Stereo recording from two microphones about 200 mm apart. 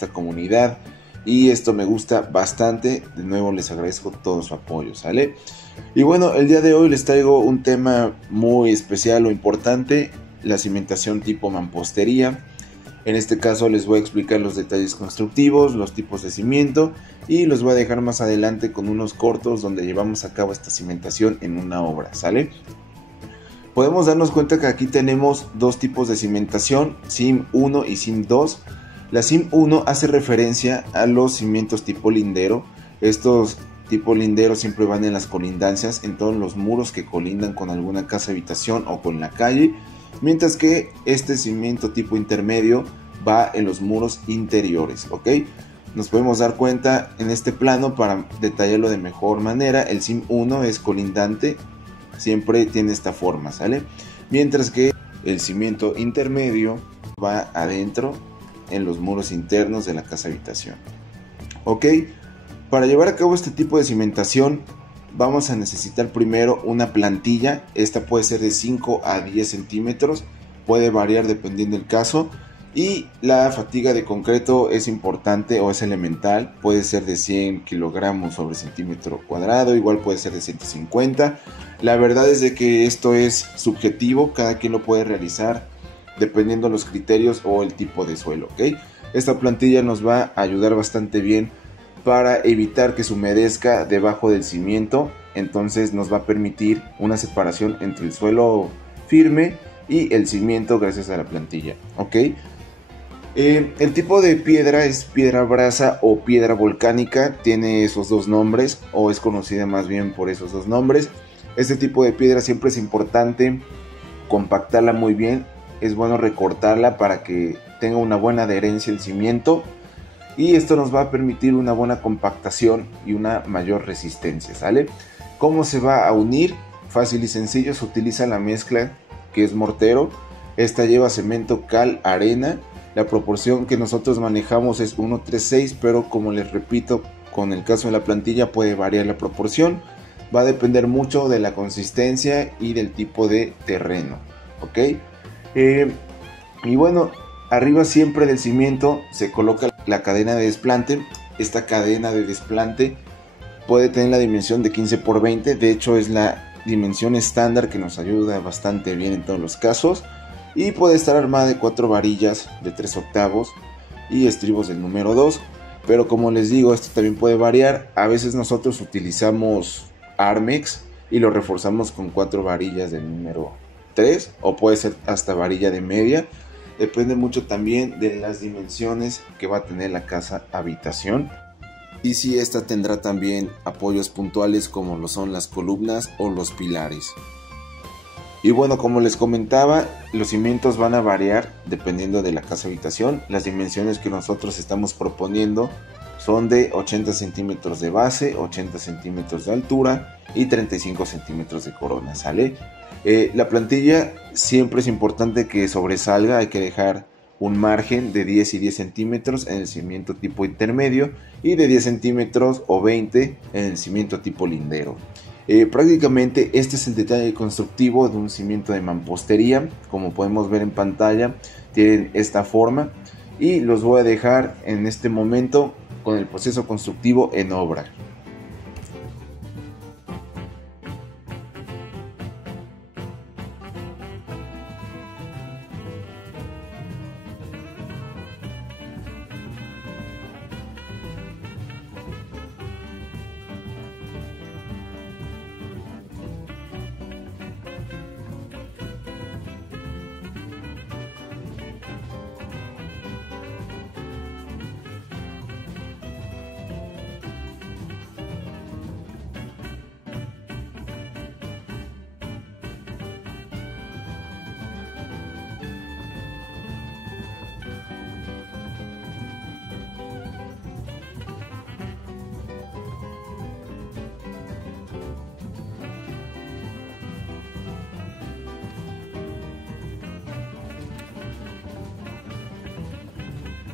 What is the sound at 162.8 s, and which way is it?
Speech, 10° left (ahead or behind).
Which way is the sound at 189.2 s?
10° left (ahead or behind).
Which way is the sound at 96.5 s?
Centre (ahead or behind).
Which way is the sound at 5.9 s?
10° left (ahead or behind).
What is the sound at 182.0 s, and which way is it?
Speech, 20° left (ahead or behind).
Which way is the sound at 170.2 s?
10° left (ahead or behind).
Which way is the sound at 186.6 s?
20° left (ahead or behind).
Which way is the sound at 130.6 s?
10° left (ahead or behind).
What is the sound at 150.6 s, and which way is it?
Speech, 10° left (ahead or behind).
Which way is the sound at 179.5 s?
15° left (ahead or behind).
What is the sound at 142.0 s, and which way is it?
Speech, 5° left (ahead or behind).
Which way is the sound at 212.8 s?
10° left (ahead or behind).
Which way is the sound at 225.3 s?
15° left (ahead or behind).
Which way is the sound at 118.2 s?
Centre (ahead or behind).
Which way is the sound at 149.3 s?
15° left (ahead or behind).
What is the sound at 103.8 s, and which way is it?
A man's voice, 5° left (ahead or behind).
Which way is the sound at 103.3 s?
20° left (ahead or behind).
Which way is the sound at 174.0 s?
10° left (ahead or behind).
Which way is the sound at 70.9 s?
20° left (ahead or behind).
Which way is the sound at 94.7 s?
5° right (ahead or behind).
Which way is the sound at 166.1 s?
10° left (ahead or behind).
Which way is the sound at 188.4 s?
20° left (ahead or behind).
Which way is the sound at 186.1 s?
Centre (ahead or behind).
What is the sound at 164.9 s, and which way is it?
Speech, 10° left (ahead or behind).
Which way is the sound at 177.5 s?
25° left (ahead or behind).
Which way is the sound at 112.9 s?
5° left (ahead or behind).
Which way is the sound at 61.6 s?
15° left (ahead or behind).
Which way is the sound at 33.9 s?
10° left (ahead or behind).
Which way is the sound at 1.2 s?
15° left (ahead or behind).